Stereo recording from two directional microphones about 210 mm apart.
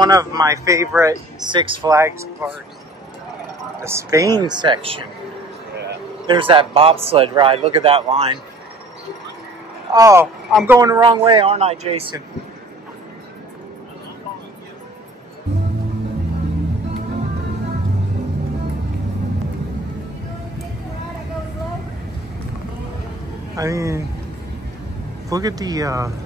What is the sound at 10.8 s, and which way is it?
A man's voice, 20° right (ahead or behind).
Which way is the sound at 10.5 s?
5° right (ahead or behind).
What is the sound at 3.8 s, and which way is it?
A man's voice, 15° right (ahead or behind).